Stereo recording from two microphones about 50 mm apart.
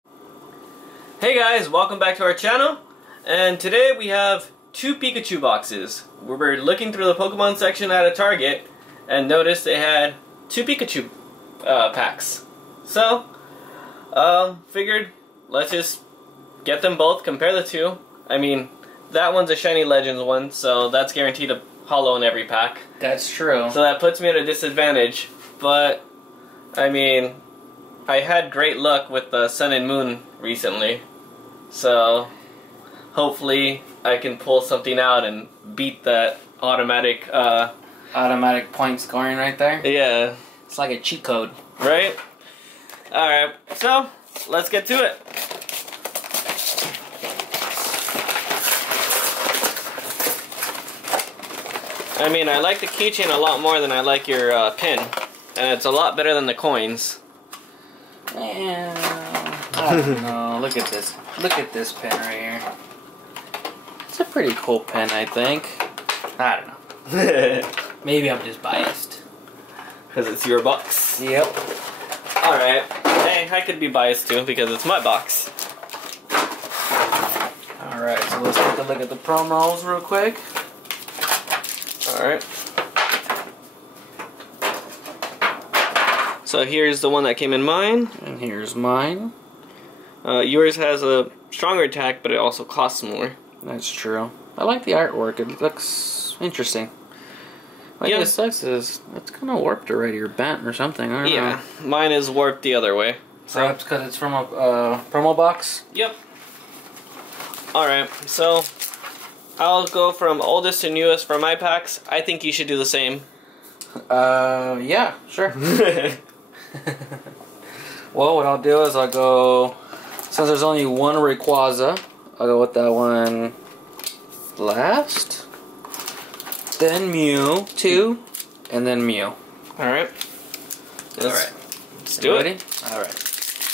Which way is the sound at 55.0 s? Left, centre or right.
Centre.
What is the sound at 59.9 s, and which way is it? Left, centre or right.
Speech, right.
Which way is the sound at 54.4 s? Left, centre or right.
Centre.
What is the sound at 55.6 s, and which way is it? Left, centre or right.
Speech, left.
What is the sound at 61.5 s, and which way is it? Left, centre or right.
Speech, centre.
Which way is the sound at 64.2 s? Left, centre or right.
Centre.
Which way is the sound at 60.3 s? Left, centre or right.
Centre.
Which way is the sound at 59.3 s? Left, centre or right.
Right.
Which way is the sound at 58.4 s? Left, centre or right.
Centre.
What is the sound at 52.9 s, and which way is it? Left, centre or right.
Speech, left.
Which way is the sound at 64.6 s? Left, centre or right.
Centre.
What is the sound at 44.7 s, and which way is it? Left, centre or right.
Speech, right.